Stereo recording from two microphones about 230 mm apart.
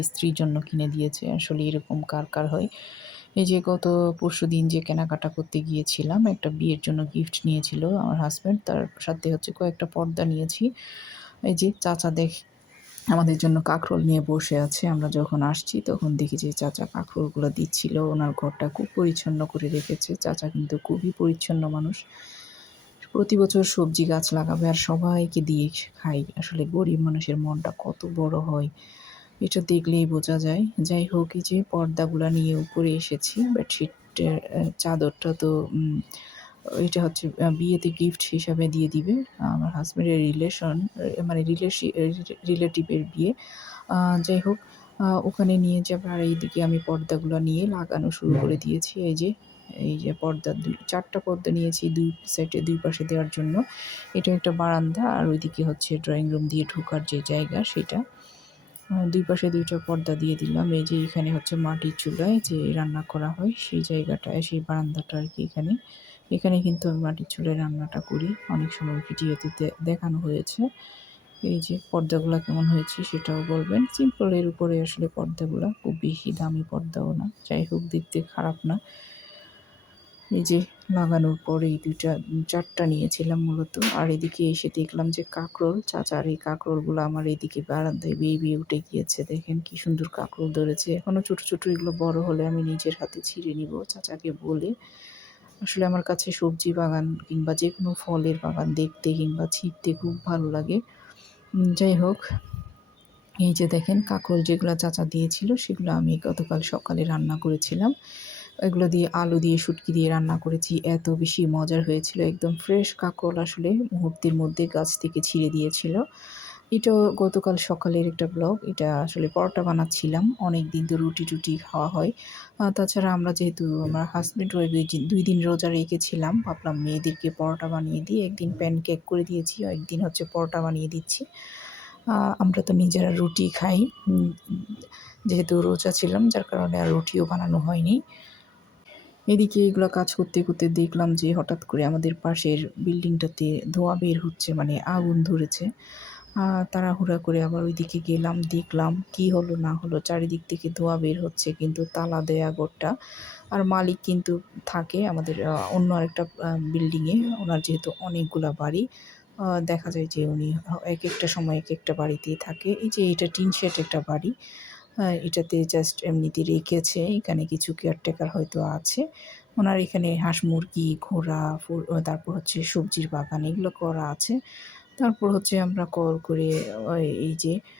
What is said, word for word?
স্ত্রীর জন্য কিনে দিয়েছে। আসলে এরকম কার কার হয়। এই যে গত পরশু দিন যে কেনাকাটা করতে গিয়েছিলাম, একটা বিয়ের জন্য গিফট নিয়েছিল আমার হাজব্যান্ড, তার সাথে হচ্ছে কয়েকটা পর্দা নিয়েছি। এই যে চাচা দেখ আমাদের জন্য কাঁকরোল নিয়ে বসে আছে। আমরা যখন আসছি তখন দেখি যে চাচা কাঁকরোলগুলো দিচ্ছিল। ওনার ঘরটা খুব পরিচ্ছন্ন করে রেখেছে। চাচা কিন্তু খুবই পরিচ্ছন্ন মানুষ। প্রতি বছর সবজি গাছ লাগাবে আর সবাইকে দিয়ে খাই। আসলে গরিব মানুষের মনটা কত বড় হয় এটা দেখলেই বোঝা যায়। যাই হোক, এই যে পর্দাগুলো নিয়ে উপরে এসেছি। বেডশিটের চাদরটা তো এটা হচ্ছে বিয়েতে গিফট হিসাবে দিয়ে দিবে আমার হাজব্যান্ডের রিলেশন, মানে রিলেশি রিলেটিভের বিয়ে। যাই হোক, ওখানে নিয়ে যাবে। আর এইদিকে আমি পর্দাগুলো নিয়ে লাগানো শুরু করে দিয়েছি। এই যে এই যে পর্দা দুই চারটা পর্দা নিয়েছি দুই সাইডে দুই পাশে দেওয়ার জন্য। এটা একটা বারান্দা আর ওইদিকে হচ্ছে ড্রয়িং রুম দিয়ে ঢোকার যে জায়গা, সেটা দুই পাশে দুইটা পর্দা দিয়ে দিলাম। এই যে এখানে হচ্ছে মাটির চুলায় যে রান্না করা হয় সেই জায়গাটায়, সেই বারান্দাটা আর কি। এখানে এখানে কিন্তু আমি মাটির চুলায় রান্নাটা করি, অনেক সময় ভিডিওতে দেখানো হয়েছে। এই যে পর্দাগুলো কেমন হয়েছে সেটাও বলবেন। সিম্পলের উপরে আসলে পর্দাগুলো, খুব বেশি দামি পর্দাও না, যাই হোক দেখতে খারাপ না। এই যে লাগানোর পরে এই দুইটা চারটা নিয়েছিলাম মূলত। আর এদিকে এসে দেখলাম যে কাঁকরোল, চাচার এই কাঁকরোলগুলো আমার এইদিকে বারান্দায় বেয়ে বেয়ে উঠে গিয়েছে। দেখেন কি সুন্দর কাঁকরোল ধরেছে। এখনও ছোটো ছোটো, এগুলো বড় হলে আমি নিজের হাতে ছিঁড়ে নিব চাচাকে বলে। আসলে আমার কাছে সবজি বাগান কিংবা যে কোনো ফলের বাগান দেখতে কিংবা ছিঁড়তে খুব ভালো লাগে। যাই হোক, এই যে দেখেন কাঁকরোল যেগুলো চাচা দিয়েছিল সেগুলো আমি গতকাল সকালে রান্না করেছিলাম। এগুলো দিয়ে আলু দিয়ে শুটকি দিয়ে রান্না করেছি, এত বেশি মজার হয়েছিল। একদম ফ্রেশ কাঁকরোল, আসলে মুহূর্তের মধ্যে গাছ থেকে ছিঁড়ে দিয়েছিল। এটা গতকাল সকালের একটা ব্লগ। এটা আসলে পরোটা বানাচ্ছিলাম, অনেক দিন তো রুটি টুটি খাওয়া হয়। তাছাড়া আমরা যেহেতু আমার হাজব্যান্ড ওই দুই দিন দুই দিন রোজা রেখেছিলাম, ভাবলাম মেয়েদেরকে পরোটা বানিয়ে দিই। একদিন প্যানকেক করে দিয়েছি, একদিন হচ্ছে পরোটা বানিয়ে দিচ্ছি। আমরা তো নিজেরা রুটি খাই, যেহেতু রোজা ছিলাম যার কারণে আর রুটিও বানানো হয়নি। এদিকে এগুলো কাজ করতে করতে দেখলাম যে হঠাৎ করে আমাদের পাশের বিল্ডিংটাতে ধোঁয়া বের হচ্ছে, মানে আগুন ধরেছে। তাড়াহুড়া করে আবার ওইদিকে গেলাম, দেখলাম কি হলো না হলো। চারিদিক থেকে ধোঁয়া বের হচ্ছে, কিন্তু তালা দেয়া ঘরটা। আর মালিক কিন্তু থাকে আমাদের অন্য আরেকটা বিল্ডিংয়ে। ওনার যেহেতু অনেকগুলা বাড়ি, দেখা যায় যে উনি এক একটা সময় এক একটা বাড়িতেই থাকে। এই যে এটা টিন শেড একটা বাড়ি, এটাতে জাস্ট এমনিতে রেখেছে। এখানে কিছু কেয়ারটেকার হয়তো আছে ওনার। এখানে হাঁস মুরগি, ঘোড়া, তারপর হচ্ছে সবজির বাগান, এগুলো করা আছে। তারপর হচ্ছে আমরা কল করে এই যে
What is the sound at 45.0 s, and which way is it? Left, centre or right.
Speech, centre.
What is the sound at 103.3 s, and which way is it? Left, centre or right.
Speech, centre.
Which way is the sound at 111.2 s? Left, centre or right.
Centre.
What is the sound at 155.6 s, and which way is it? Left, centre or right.
Speech, centre.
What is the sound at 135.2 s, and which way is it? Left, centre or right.
Speech, centre.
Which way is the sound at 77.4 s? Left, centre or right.
Centre.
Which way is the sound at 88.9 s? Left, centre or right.
Centre.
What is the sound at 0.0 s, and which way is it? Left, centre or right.
Speech, centre.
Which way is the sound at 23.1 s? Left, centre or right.
Centre.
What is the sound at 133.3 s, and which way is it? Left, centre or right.
Speech, centre.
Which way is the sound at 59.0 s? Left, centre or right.
Centre.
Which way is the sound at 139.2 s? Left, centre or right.
Centre.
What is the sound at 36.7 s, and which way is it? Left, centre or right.
Speech, centre.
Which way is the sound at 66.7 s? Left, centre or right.
Centre.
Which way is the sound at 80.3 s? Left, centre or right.
Centre.